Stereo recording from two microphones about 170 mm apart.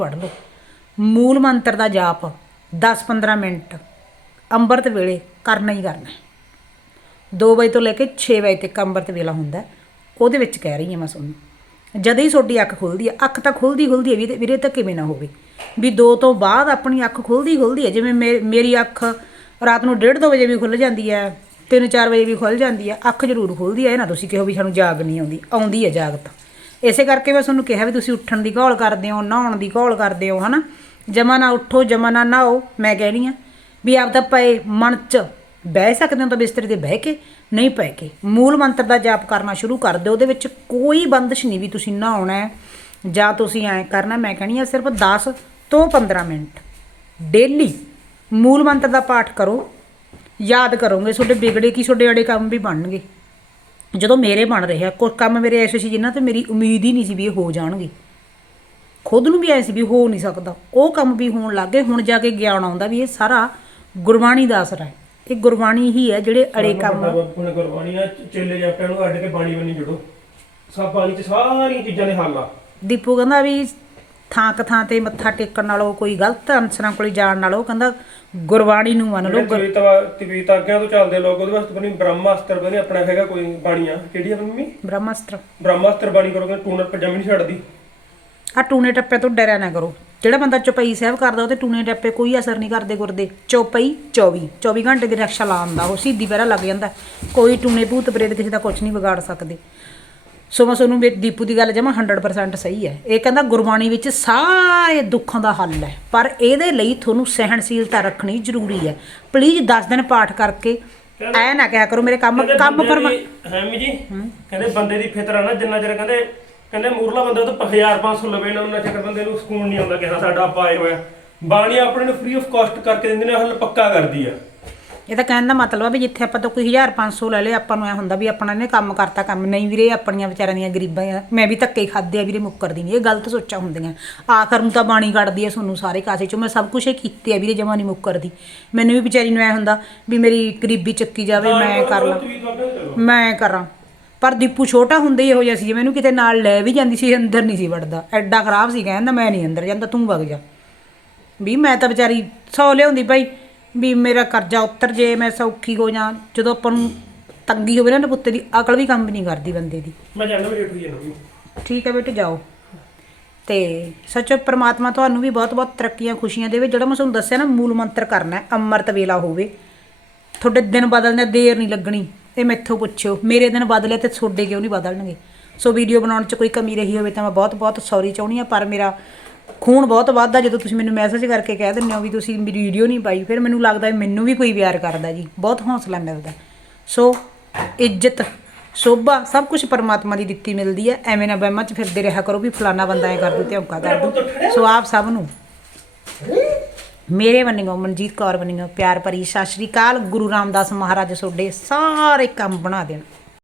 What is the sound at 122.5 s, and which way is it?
Speech, 30° left (ahead or behind).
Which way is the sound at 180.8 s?
5° left (ahead or behind).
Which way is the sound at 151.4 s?
Centre (ahead or behind).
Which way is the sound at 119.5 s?
10° left (ahead or behind).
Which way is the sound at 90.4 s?
Centre (ahead or behind).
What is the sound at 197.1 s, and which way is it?
A woman's voice, 5° left (ahead or behind).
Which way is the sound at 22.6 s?
5° left (ahead or behind).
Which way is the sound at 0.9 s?
5° left (ahead or behind).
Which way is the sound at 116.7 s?
25° left (ahead or behind).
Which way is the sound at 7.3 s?
5° left (ahead or behind).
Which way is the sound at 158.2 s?
Centre (ahead or behind).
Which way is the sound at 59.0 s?
5° left (ahead or behind).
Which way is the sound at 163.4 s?
Centre (ahead or behind).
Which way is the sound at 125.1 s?
Centre (ahead or behind).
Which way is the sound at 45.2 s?
5° left (ahead or behind).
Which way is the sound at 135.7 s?
Centre (ahead or behind).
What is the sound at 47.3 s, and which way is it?
A woman's voice, 5° left (ahead or behind).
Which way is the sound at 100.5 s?
5° left (ahead or behind).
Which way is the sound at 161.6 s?
15° right (ahead or behind).